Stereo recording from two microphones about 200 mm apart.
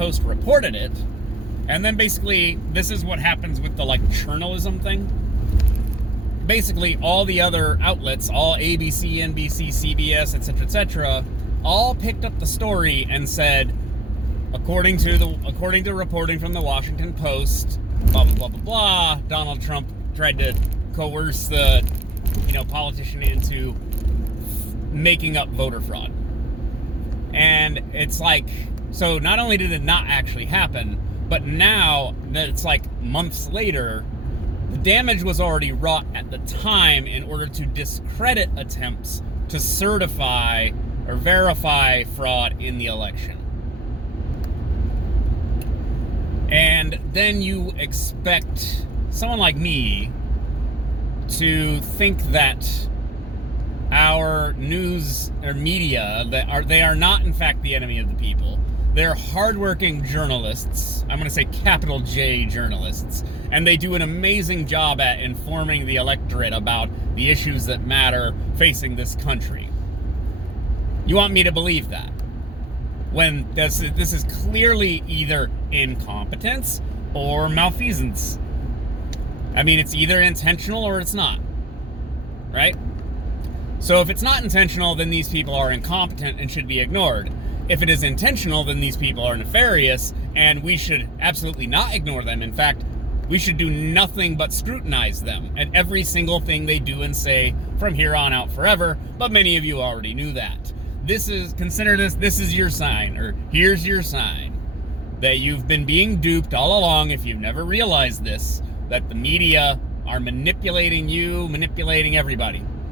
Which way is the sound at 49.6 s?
35° right (ahead or behind).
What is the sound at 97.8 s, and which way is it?
Speech, 30° right (ahead or behind).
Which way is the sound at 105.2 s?
30° right (ahead or behind).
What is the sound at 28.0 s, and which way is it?
Speech, 30° right (ahead or behind).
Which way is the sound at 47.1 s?
30° right (ahead or behind).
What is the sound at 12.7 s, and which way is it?
Speech, 30° right (ahead or behind).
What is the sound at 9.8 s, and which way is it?
Speech, 30° right (ahead or behind).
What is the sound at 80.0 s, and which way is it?
Speech, 25° right (ahead or behind).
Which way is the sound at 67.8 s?
30° right (ahead or behind).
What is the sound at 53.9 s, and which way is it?
Vehicle, 30° right (ahead or behind).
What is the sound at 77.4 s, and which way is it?
Speech, 35° right (ahead or behind).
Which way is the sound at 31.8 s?
30° right (ahead or behind).